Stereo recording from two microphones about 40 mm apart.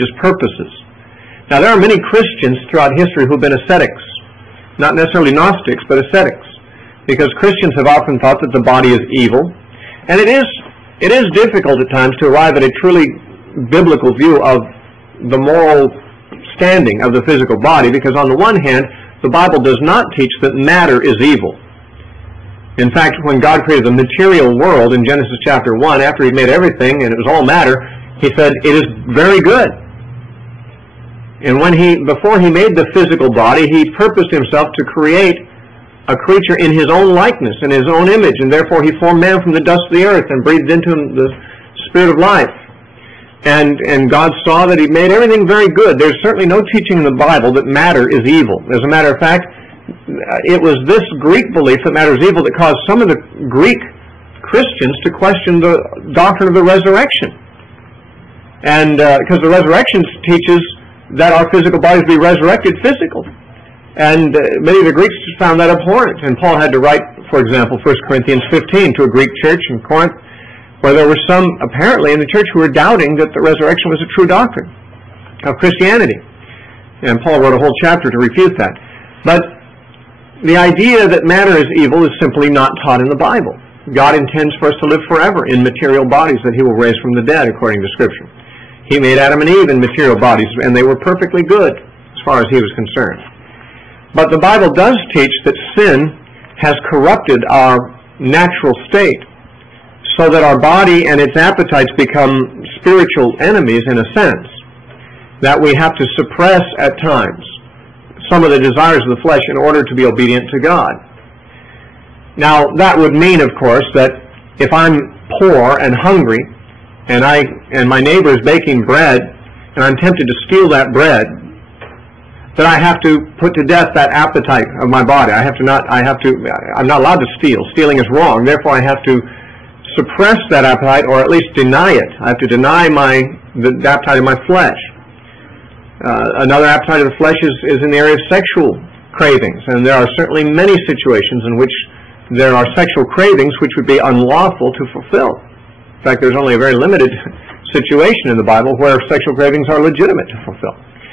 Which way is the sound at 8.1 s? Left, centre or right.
Centre.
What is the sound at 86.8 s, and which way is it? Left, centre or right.
A man's voice, centre.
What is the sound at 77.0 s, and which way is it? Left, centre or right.
A man's voice, centre.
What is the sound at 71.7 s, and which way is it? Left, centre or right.
A man's voice, centre.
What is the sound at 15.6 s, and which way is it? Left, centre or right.
A man's voice, centre.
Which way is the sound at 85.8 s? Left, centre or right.
Centre.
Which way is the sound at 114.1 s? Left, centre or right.
Centre.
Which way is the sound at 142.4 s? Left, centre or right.
Centre.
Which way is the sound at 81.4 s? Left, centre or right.
Right.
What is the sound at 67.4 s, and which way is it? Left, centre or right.
A man's voice, right.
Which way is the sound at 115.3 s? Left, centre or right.
Centre.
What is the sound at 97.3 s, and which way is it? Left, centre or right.
A man's voice, centre.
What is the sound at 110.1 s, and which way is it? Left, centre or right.
Speech, centre.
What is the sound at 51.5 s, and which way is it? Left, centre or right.
A man's voice, centre.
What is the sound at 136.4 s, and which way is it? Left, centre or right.
A man's voice, centre.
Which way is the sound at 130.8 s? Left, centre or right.
Centre.